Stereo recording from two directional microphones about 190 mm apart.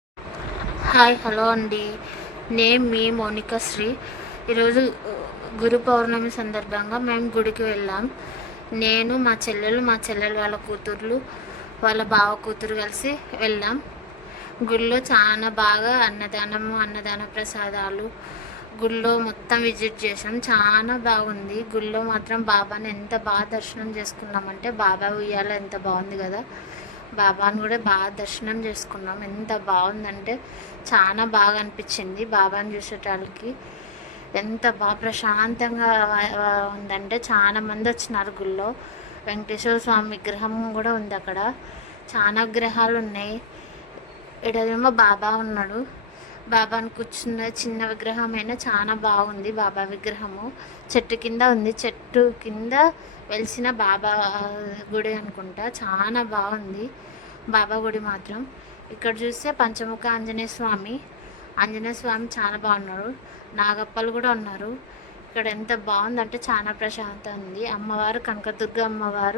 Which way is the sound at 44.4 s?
35° left (ahead or behind).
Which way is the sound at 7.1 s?
55° left (ahead or behind).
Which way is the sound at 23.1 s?
45° left (ahead or behind).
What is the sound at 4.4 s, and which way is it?
A woman's voice, 55° left (ahead or behind).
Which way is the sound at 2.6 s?
60° left (ahead or behind).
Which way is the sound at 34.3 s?
40° left (ahead or behind).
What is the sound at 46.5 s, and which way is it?
A woman's voice, 50° left (ahead or behind).